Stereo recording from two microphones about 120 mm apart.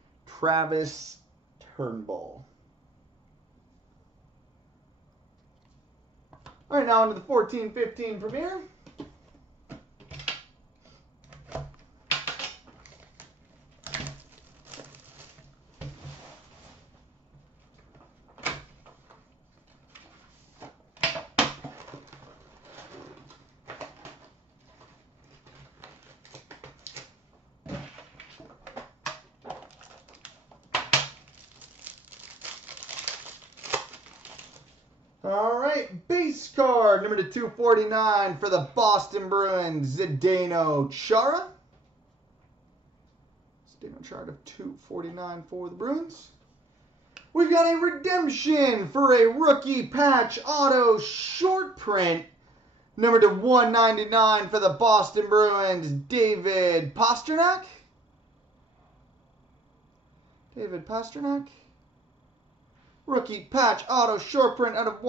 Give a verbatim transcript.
Travis Turnbull. All right, now into the fourteen fifteen Premier. All right, base card number to two forty-nine for the Boston Bruins, Zdeno Chara. Zdeno Chara of two forty-nine for the Bruins. We've got a redemption for a rookie patch auto short print number to one ninety-nine for the Boston Bruins, David Pastrnak. David Pastrnak. Rookie patch auto short print out of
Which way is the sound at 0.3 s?
35° right (ahead or behind).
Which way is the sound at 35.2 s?
25° right (ahead or behind).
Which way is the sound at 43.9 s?
30° right (ahead or behind).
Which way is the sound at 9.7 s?
15° right (ahead or behind).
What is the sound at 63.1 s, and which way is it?
Speech, 30° right (ahead or behind).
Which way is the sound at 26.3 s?
20° right (ahead or behind).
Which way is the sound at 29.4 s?
10° right (ahead or behind).